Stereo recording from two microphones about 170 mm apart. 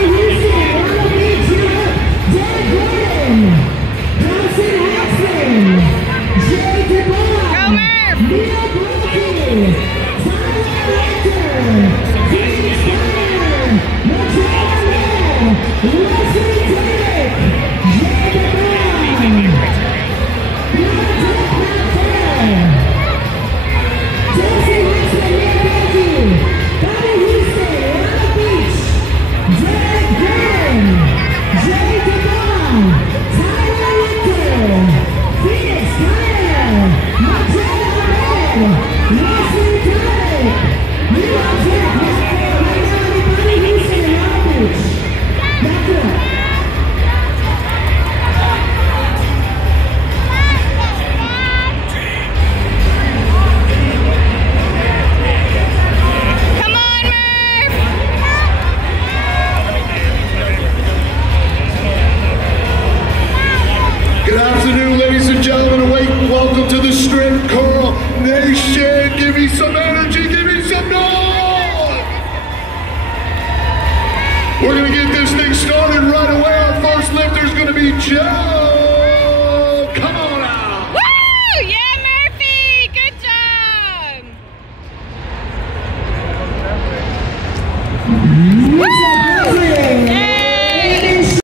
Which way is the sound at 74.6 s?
90° left.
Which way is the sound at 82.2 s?
65° left (ahead or behind).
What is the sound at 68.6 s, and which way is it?
Music, 90° left.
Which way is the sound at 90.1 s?
5° left (ahead or behind).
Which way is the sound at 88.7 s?
10° left (ahead or behind).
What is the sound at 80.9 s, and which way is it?
Crowd, 45° left (ahead or behind).